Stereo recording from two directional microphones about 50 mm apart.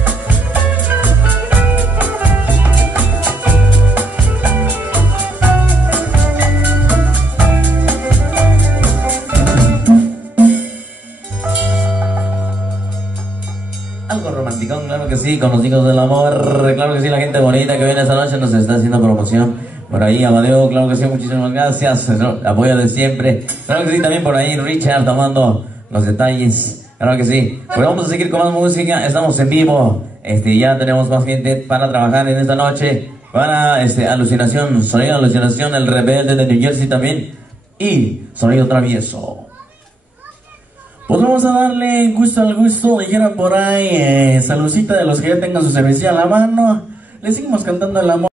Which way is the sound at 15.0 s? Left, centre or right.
Right.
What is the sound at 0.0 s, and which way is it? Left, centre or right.
Music, right.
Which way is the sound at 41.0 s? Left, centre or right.
Right.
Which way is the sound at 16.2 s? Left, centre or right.
Right.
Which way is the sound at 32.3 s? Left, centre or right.
Right.